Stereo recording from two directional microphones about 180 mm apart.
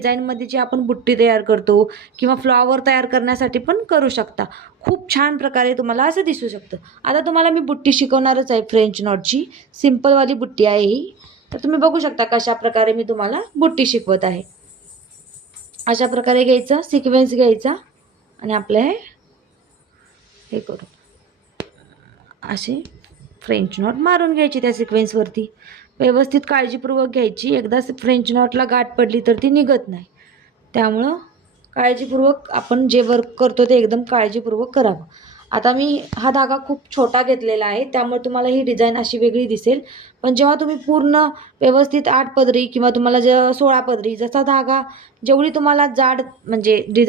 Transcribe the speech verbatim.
डिझाईनमध्ये जी आपण बुट्टी तयार करतो किंवा फ्लॉवर तयार करण्यासाठी पण करू शकता. खूप छान प्रकारे तुम्हाला असं दिसू शकतं. आता तुम्हाला मी बुट्टी शिकवणारच आहे. फ्रेंच नॉटची सिंपलवाली बुट्टी आहे ही. तर तुम्ही बघू शकता कशा प्रकारे मी तुम्हाला बुट्टी शिकवत आहे. अशा प्रकारे घ्यायचा, सिक्वेन्स घ्यायचा आणि आपलं हे हे करून असे फ्रेंच नॉट मारून घ्यायची त्या सिक्वेन्सवरती. व्यवस्थित काळजीपूर्वक घ्यायची. एकदा फ्रेंच नॉटला गाठ पडली तर ती निघत नाही. त्यामुळं काळजीपूर्वक आपण जे वर्क करतो ते एकदम काळजीपूर्वक करावं. आता मी हा धागा खूप छोटा घेतलेला आहे त्यामुळे तुम्हाला ही डिझाईन अशी वेगळी दिसेल. पण जेव्हा तुम्ही पूर्ण व्यवस्थित आठ पदरी किंवा तुम्हाला ज सोळा पदरी जसा धागा जेवढी तुम्हाला जाड म्हणजे डिझाईन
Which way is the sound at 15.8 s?
35° right (ahead or behind).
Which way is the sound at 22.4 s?
65° right (ahead or behind).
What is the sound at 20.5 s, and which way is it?
Speech, 60° right (ahead or behind).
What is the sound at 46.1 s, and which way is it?
A woman's voice, 45° right (ahead or behind).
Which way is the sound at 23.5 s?
65° right (ahead or behind).